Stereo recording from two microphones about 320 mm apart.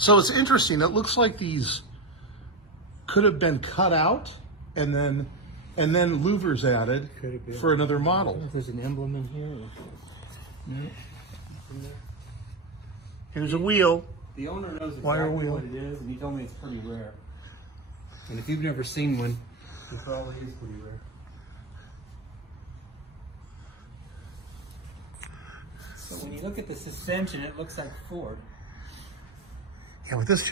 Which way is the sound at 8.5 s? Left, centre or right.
Left.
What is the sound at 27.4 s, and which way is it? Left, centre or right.
Speech, centre.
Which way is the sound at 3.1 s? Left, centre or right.
Centre.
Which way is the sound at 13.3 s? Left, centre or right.
Centre.